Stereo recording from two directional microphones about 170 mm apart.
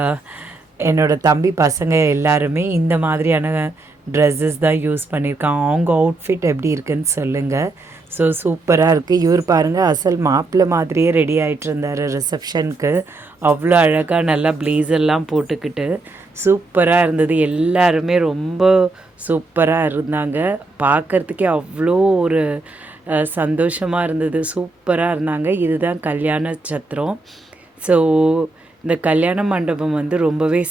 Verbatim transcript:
என்னோடய தம்பி பசங்க எல்லாருமே இந்த மாதிரியான ட்ரெஸ்ஸஸ் தான் யூஸ் பண்ணியிருக்காங்க. அவங்க அவுட்ஃபிட் எப்படி இருக்குன்னு சொல்லுங்கள். ஸோ சூப்பராக இருக்குது. இவர் பாருங்கள் அசல் மாப்பிள்ளை மாதிரியே ரெடி ஆகிட்டு இருந்தார் ரிசப்ஷனுக்கு. அவ்வளோ அழகாக நல்லா ப்ளேசர்லாம் போட்டுக்கிட்டு சூப்பராக இருந்தது. எல்லாருமே ரொம்ப சூப்பராக இருந்தாங்க. பார்க்குறதுக்கே அவ்வளோ ஒரு சந்தோஷமாக இருந்தது. சூப்பராக இருந்தாங்க. இதுதான் கல்யாண சத்திரம். ஸோ இந்த கல்யாண மண்டபம் வந்து ரொம்பவே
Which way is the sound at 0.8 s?
15° right (ahead or behind).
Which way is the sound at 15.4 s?
Centre (ahead or behind).